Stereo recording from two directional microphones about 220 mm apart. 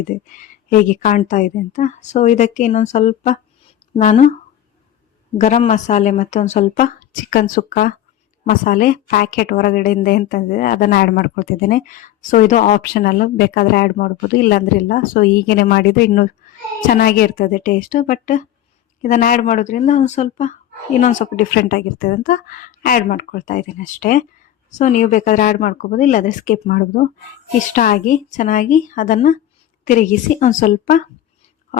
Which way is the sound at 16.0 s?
40° left (ahead or behind).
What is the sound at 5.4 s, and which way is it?
A woman's voice, 30° left (ahead or behind).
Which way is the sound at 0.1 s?
40° left (ahead or behind).